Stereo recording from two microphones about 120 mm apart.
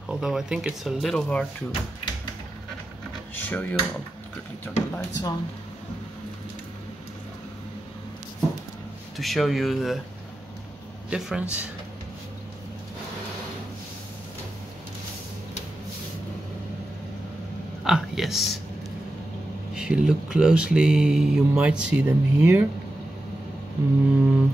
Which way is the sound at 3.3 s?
15° left (ahead or behind).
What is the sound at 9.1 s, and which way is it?
Speech, centre (ahead or behind).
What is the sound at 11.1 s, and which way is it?
Speech, 5° right (ahead or behind).